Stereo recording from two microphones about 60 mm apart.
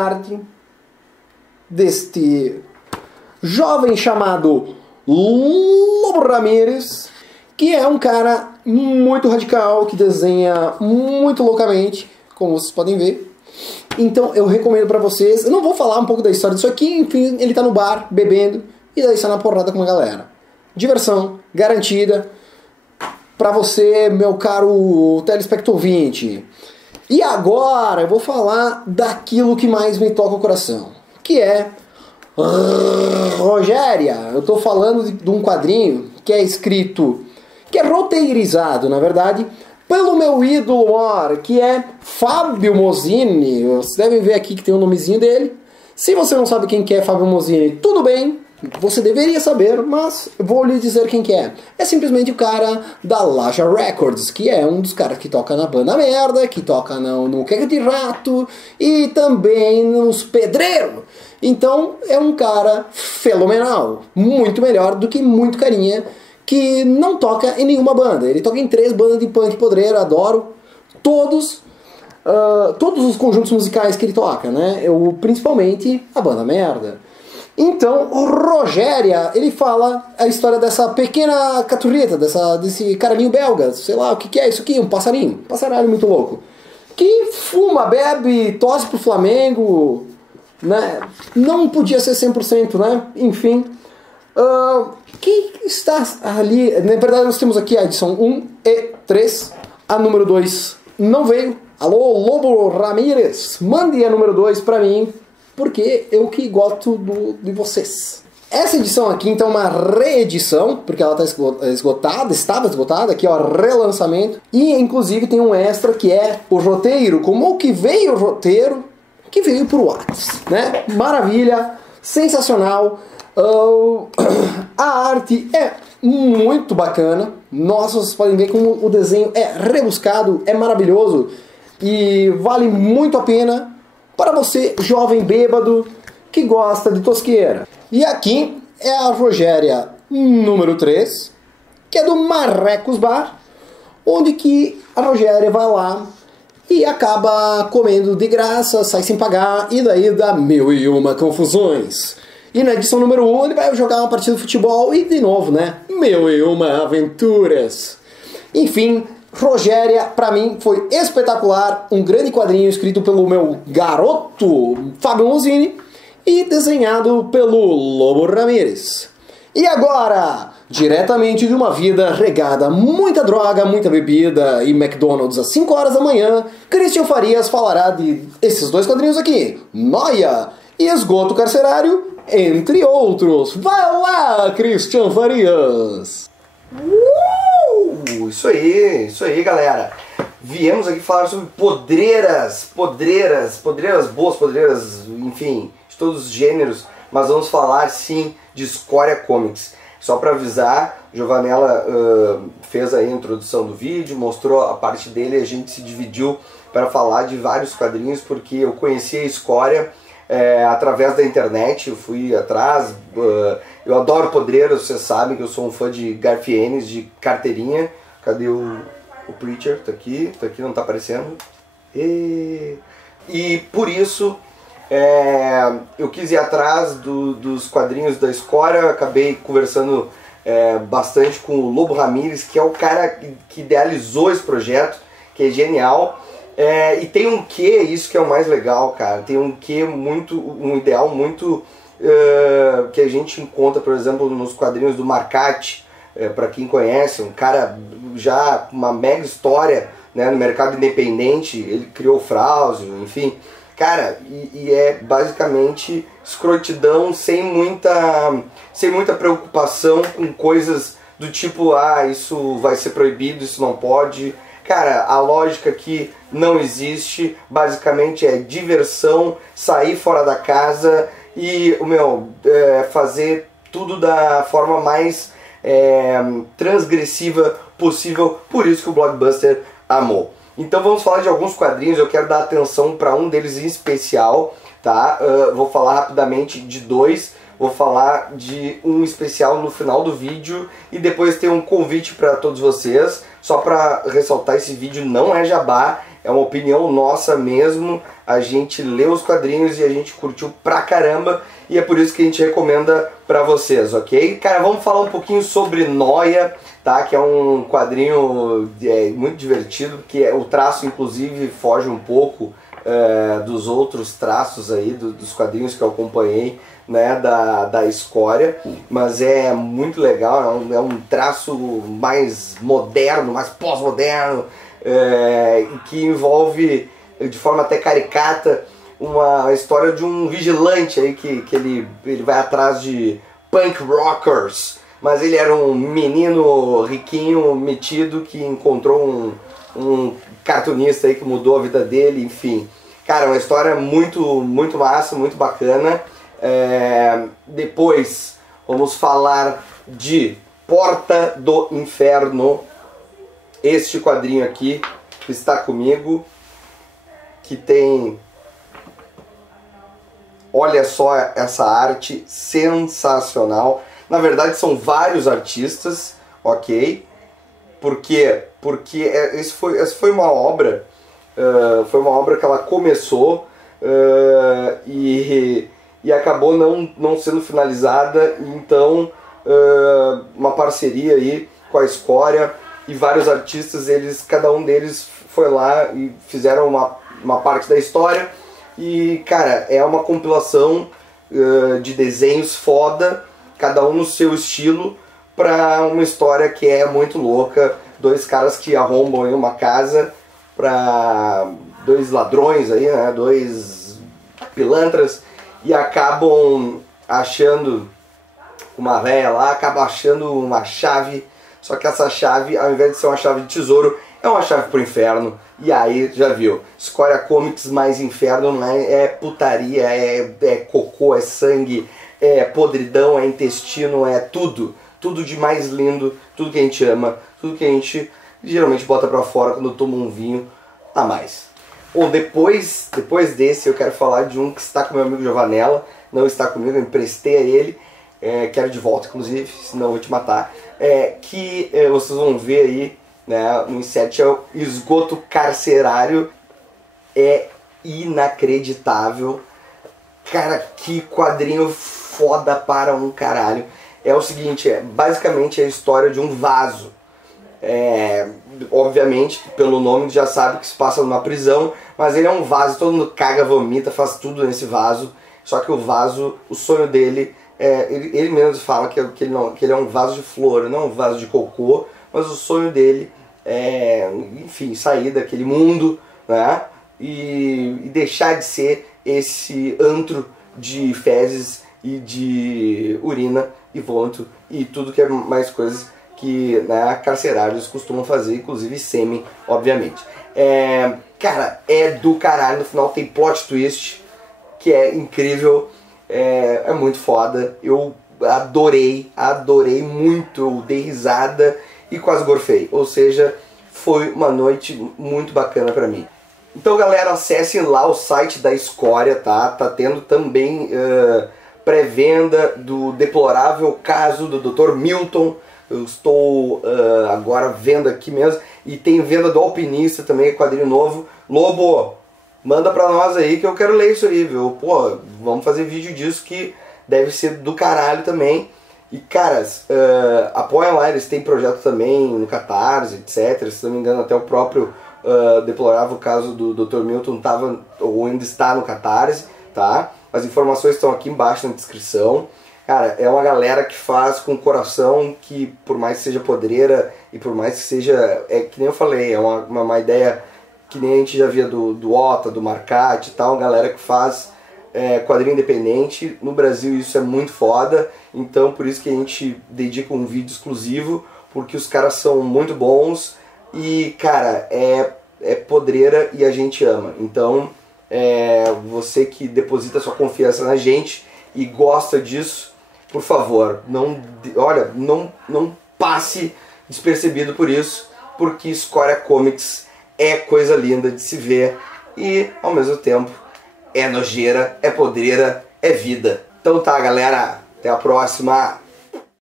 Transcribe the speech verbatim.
tarde deste jovem chamado Lobo Ramírez, que é um cara muito radical, que desenha muito loucamente, como vocês podem ver. Então eu recomendo pra vocês. Eu não vou falar um pouco da história disso aqui, enfim, ele tá no bar, bebendo, e daí sai na porrada com a galera. Diversão garantida pra você, meu caro telespectovinte. E agora eu vou falar daquilo que mais me toca o coração, que é Rogéria. Eu tô falando de, de um quadrinho que é escrito, que é roteirizado, na verdade, pelo meu ídolo maior, que é Fábio Mozini. Vocês devem ver aqui que tem o nomezinho dele. Se você não sabe quem que é Fábio Mozini, tudo bem, você deveria saber, mas vou lhe dizer quem que é. É simplesmente o cara da Laja Records, que é um dos caras que toca na Banda Merda, que toca no, no Queca de Rato e também nos Pedreiros. Então é um cara fenomenal, muito melhor do que muito carinha que não toca em nenhuma banda. Ele toca em três bandas de punk podreiro, adoro todos. Uh, todos os conjuntos musicais que ele toca, né? Eu, principalmente a Banda Merda. Então, o Rogéria, ele fala a história dessa pequena caturreta, dessa, desse caralhinho belga, sei lá, o que, que é isso aqui? Um passarinho, um passaralho muito louco, que fuma, bebe, torce pro Flamengo, né? Não podia ser cem por cento, né? Enfim, uh, que está ali, na verdade nós temos aqui a edição um e três, a número dois não veio. Alô, Lobo Ramírez, mande a número dois pra mim, porque eu que gosto do, de vocês. Essa edição aqui, então, é uma reedição, porque ela está esgotada, estava esgotada, aqui ó, relançamento. E, inclusive, tem um extra que é o roteiro, como que veio o roteiro, que veio pro WhatsApp, né? Maravilha, sensacional. Uh, a arte é muito bacana. Nossa, vocês podem ver como o desenho é rebuscado, é maravilhoso. E vale muito a pena para você, jovem bêbado, que gosta de tosqueira. E aqui é a Rogéria número três, que é do Marrecos Bar, onde que a Rogéria vai lá e acaba comendo de graça, sai sem pagar, e daí dá mil e uma confusões. E na edição número um ele vai jogar uma partida de futebol e de novo, né, mil e uma aventuras. Enfim, Rogéria, pra mim, foi espetacular, um grande quadrinho escrito pelo meu garoto Fábio Monzini e desenhado pelo Lobo Ramírez. E agora, diretamente de uma vida regada a muita droga, muita bebida e McDonald's às cinco horas da manhã, Christian Farias falará de esses dois quadrinhos aqui, Noia e Esgoto Carcerário, entre outros. Vai lá, Christian Farias! Uh, isso aí, isso aí, galera. Viemos aqui falar sobre podreiras, podreiras, podreiras boas, podreiras, enfim, de todos os gêneros, mas vamos falar sim de Escória Comics. Só para avisar, Giovanella uh, fez a introdução do vídeo, mostrou a parte dele e a gente se dividiu para falar de vários quadrinhos, porque eu conheci a Escória É, através da internet, eu fui atrás, uh, eu adoro podreiras, vocês sabem que eu sou um fã de Garfienes, de carteirinha. Cadê o, o Preacher? Tá aqui, tá aqui, não tá aparecendo. E, e por isso é, eu quis ir atrás do, dos quadrinhos da Escória, acabei conversando é, bastante com o Lobo Ramírez, que é o cara que, que idealizou esse projeto, que é genial. É, e tem um quê, isso que é o mais legal, cara, tem um quê muito, um ideal muito uh, que a gente encontra, por exemplo, nos quadrinhos do Marcati, é, para quem conhece, um cara já com uma mega história, né, no mercado independente, ele criou o Frauzio, enfim, cara, e, e é basicamente escrotidão sem muita, sem muita preocupação com coisas do tipo, ah, isso vai ser proibido, isso não pode. Cara, a lógica aqui não existe, basicamente é diversão, sair fora da casa e, meu, é, fazer tudo da forma mais é, transgressiva possível, por isso que o Blockbuster amou. Então vamos falar de alguns quadrinhos, eu quero dar atenção para um deles em especial, tá? Uh, vou falar rapidamente de dois, vou falar de um especial no final do vídeo e depois tem um convite para todos vocês. Só para ressaltar, esse vídeo não é jabá, é uma opinião nossa mesmo. A gente leu os quadrinhos e a gente curtiu pra caramba e é por isso que a gente recomenda pra vocês, ok? Cara, vamos falar um pouquinho sobre Noia, tá? Que é um quadrinho é, muito divertido. que o traço inclusive foge um pouco uh, dos outros traços aí, do, dos quadrinhos que eu acompanhei, né, da, da Escória, mas é muito legal, é um, é um traço mais moderno, mais pós-moderno, é, que envolve de forma até caricata uma história de um vigilante aí que, que ele, ele vai atrás de punk rockers, mas ele era um menino riquinho, metido, que encontrou um, um cartunista aí que mudou a vida dele, enfim. Cara, uma história muito, muito massa, muito bacana. É, depois vamos falar de Porta do Inferno, este quadrinho aqui que está comigo, que tem, olha só essa arte sensacional. Na verdade são vários artistas, ok? Por quê? Porque esse foi, essa foi uma obra, uh, foi uma obra que ela começou uh, e e acabou não, não sendo finalizada, então uh, uma parceria aí com a Escória e vários artistas, eles, cada um deles foi lá e fizeram uma, uma parte da história, e cara, é uma compilação uh, de desenhos foda, cada um no seu estilo, pra uma história que é muito louca, dois caras que arrombam aí uma casa, pra dois ladrões aí, né, dois pilantras, e acabam achando, uma véia lá acaba achando uma chave, só que essa chave, ao invés de ser uma chave de tesouro, é uma chave pro inferno. E aí, já viu, Escória Comics mais inferno, não é, é putaria, é, é cocô, é sangue, é podridão, é intestino, é tudo. Tudo de mais lindo, tudo que a gente ama, tudo que a gente geralmente bota pra fora quando toma um vinho a mais. Bom, depois, depois desse eu quero falar de um que está com meu amigo Giovanella, não está comigo, eu emprestei a ele, é, quero de volta inclusive, senão eu vou te matar, é, que é, vocês vão ver aí, né, no insert, é o Esgoto Carcerário, é inacreditável, cara, que quadrinho foda para um caralho. É o seguinte, é basicamente a história de um vaso. É, obviamente, pelo nome já sabe que se passa numa prisão, mas ele é um vaso, todo mundo caga, vomita, faz tudo nesse vaso. Só que o vaso, o sonho dele, é, ele, ele mesmo fala que, que, ele não, que ele é um vaso de flor, não um vaso de cocô, mas o sonho dele é, enfim, sair daquele mundo, né, e, e deixar de ser esse antro de fezes e de urina e vômito e tudo que é mais coisas que, né, carcerários costumam fazer, inclusive sêmen, obviamente. É, cara, é do caralho, no final tem plot twist, que é incrível, é, é muito foda, eu adorei, adorei muito, eu dei risada e quase gorfei, ou seja, foi uma noite muito bacana pra mim. Então galera, acessem lá o site da Escória, tá? Tá tendo também uh, pré-venda do deplorável caso do doutor Milton. Eu estou uh, agora vendo aqui mesmo. E tem venda do Alpinista também, quadrinho novo. Lobo, manda pra nós aí que eu quero ler isso aí, viu? Pô, vamos fazer vídeo disso que deve ser do caralho também. E caras, uh, apoiem lá, eles têm projeto também no Catarse, etcétera. Se não me engano, até o próprio uh, deplorável caso do doutor Milton tava, ou ainda está no Catarse, tá? As informações estão aqui embaixo na descrição. Cara, é uma galera que faz com coração, que por mais que seja podreira e por mais que seja, é que nem eu falei, é uma, uma, uma ideia que nem a gente já via do, do Ota, do Marcati e tal, uma galera que faz é, quadrinho independente. No Brasil isso é muito foda, então por isso que a gente dedica um vídeo exclusivo, porque os caras são muito bons e, cara, é, é podreira e a gente ama. Então, é, você que deposita sua confiança na gente e gosta disso, por favor, não, olha, não, não passe despercebido por isso, porque Escória Comics é coisa linda de se ver e, ao mesmo tempo, é nojeira, é podreira, é vida. Então tá, galera, até a próxima!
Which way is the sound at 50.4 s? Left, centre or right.
Centre.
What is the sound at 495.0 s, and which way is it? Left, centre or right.
Speech, centre.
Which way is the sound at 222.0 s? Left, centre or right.
Centre.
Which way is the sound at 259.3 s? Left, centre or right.
Centre.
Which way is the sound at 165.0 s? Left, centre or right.
Centre.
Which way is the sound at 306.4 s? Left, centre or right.
Centre.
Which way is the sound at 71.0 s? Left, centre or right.
Centre.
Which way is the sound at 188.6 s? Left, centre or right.
Centre.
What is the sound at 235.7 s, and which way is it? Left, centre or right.
Speech, centre.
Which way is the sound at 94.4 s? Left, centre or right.
Centre.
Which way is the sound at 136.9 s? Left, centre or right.
Centre.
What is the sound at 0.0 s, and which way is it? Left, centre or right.
Speech, centre.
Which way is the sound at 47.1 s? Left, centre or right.
Centre.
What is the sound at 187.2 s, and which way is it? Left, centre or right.
Finger snapping, centre.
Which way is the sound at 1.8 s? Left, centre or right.
Centre.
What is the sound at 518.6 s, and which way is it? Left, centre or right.
Speech, centre.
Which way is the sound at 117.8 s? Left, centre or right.
Centre.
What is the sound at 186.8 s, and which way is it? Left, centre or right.
Whale vocalization, centre.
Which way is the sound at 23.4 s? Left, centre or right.
Centre.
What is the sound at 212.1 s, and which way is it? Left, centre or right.
Speech, centre.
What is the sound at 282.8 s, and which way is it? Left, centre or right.
Speech, centre.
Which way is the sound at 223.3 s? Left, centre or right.
Centre.